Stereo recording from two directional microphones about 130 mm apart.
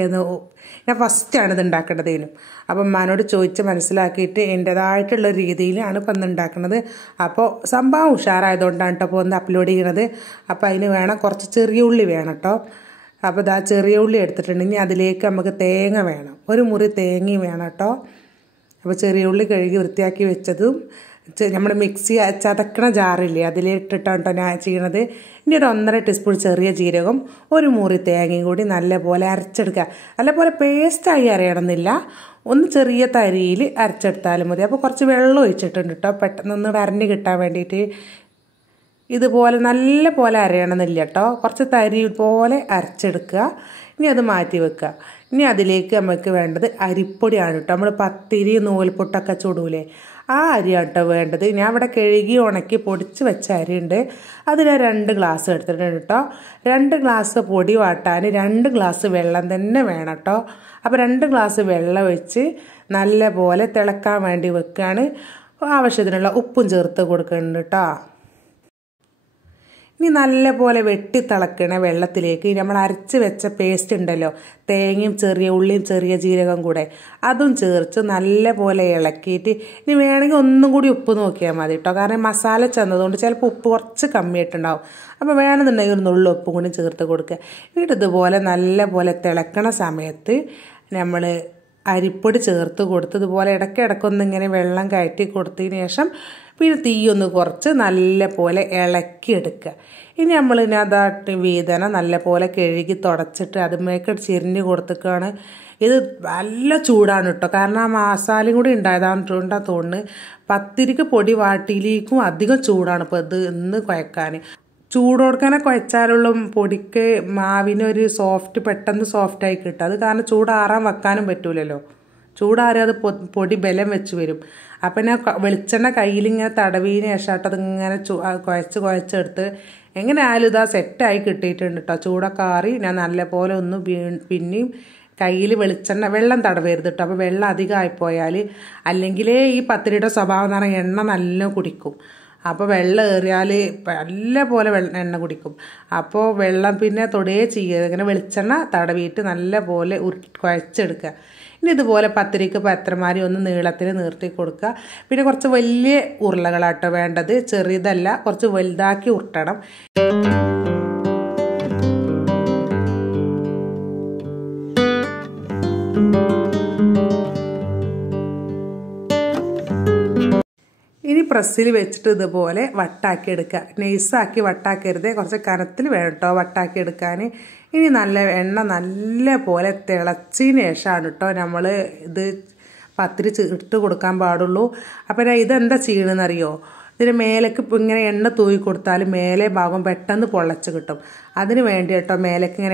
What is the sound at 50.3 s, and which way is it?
A woman's voice, 25° right (ahead or behind).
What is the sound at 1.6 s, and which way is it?
Speech, 10° right (ahead or behind).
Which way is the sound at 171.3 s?
20° right (ahead or behind).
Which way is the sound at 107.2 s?
10° right (ahead or behind).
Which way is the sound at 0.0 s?
15° right (ahead or behind).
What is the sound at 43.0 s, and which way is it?
A woman's voice, 20° right (ahead or behind).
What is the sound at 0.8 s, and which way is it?
Speech, 25° right (ahead or behind).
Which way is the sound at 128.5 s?
15° right (ahead or behind).